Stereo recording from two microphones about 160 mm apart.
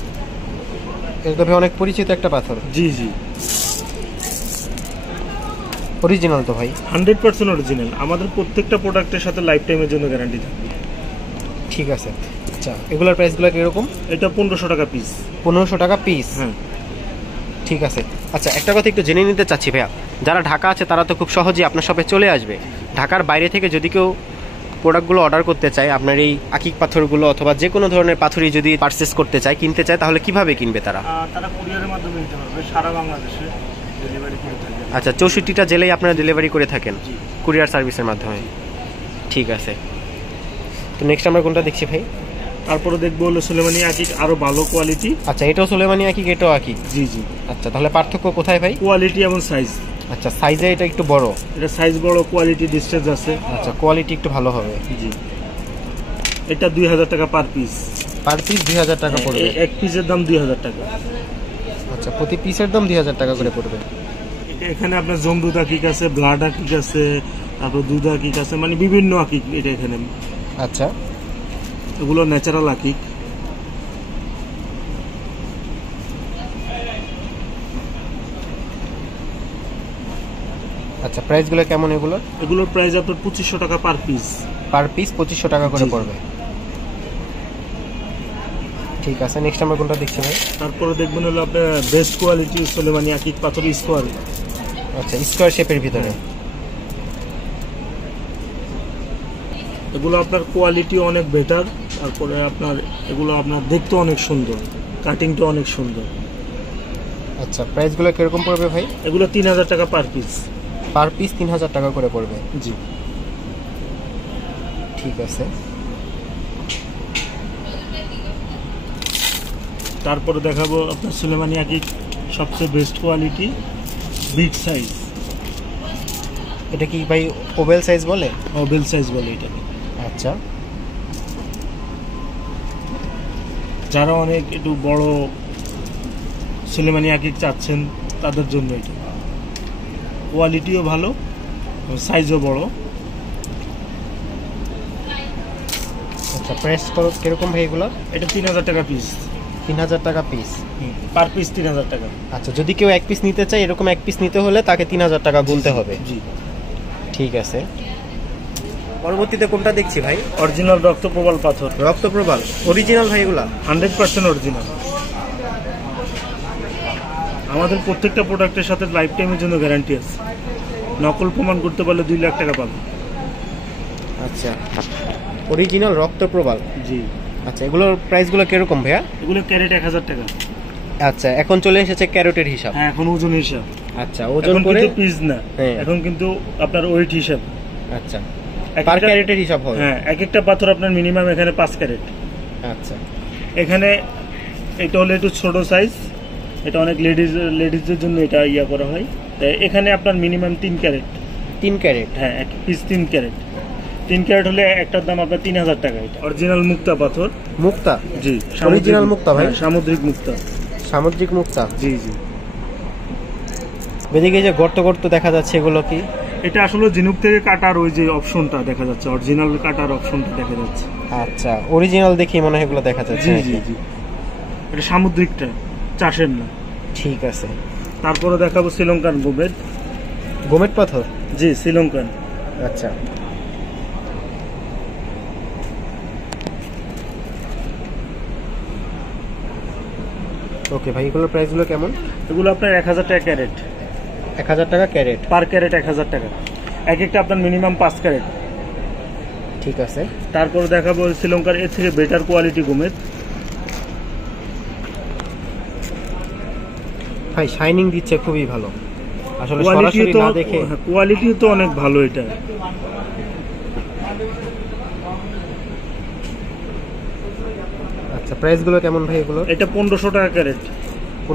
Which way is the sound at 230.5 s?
Centre (ahead or behind).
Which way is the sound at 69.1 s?
20° left (ahead or behind).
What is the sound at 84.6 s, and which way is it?
Speech, 10° right (ahead or behind).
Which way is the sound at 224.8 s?
10° right (ahead or behind).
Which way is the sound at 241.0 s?
15° right (ahead or behind).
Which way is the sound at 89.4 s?
10° right (ahead or behind).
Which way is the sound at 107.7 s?
5° right (ahead or behind).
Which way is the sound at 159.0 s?
20° right (ahead or behind).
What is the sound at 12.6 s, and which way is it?
Speech, centre (ahead or behind).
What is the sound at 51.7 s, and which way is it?
Speech, 10° left (ahead or behind).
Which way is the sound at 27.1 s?
5° right (ahead or behind).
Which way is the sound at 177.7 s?
20° right (ahead or behind).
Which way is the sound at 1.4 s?
5° left (ahead or behind).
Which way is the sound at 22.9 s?
10° right (ahead or behind).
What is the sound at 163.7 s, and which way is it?
A man's voice, 5° right (ahead or behind).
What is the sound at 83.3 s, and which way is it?
Speech, 15° left (ahead or behind).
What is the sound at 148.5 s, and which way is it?
Speech, 40° left (ahead or behind).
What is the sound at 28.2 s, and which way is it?
Speech, 15° right (ahead or behind).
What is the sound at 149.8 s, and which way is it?
Speech, 10° left (ahead or behind).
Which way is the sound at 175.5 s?
25° right (ahead or behind).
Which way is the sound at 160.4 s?
10° right (ahead or behind).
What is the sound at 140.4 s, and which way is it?
Speech, 40° left (ahead or behind).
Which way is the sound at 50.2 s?
10° right (ahead or behind).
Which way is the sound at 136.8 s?
40° left (ahead or behind).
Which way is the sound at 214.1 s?
Centre (ahead or behind).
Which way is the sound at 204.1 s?
Centre (ahead or behind).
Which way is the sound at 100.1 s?
25° left (ahead or behind).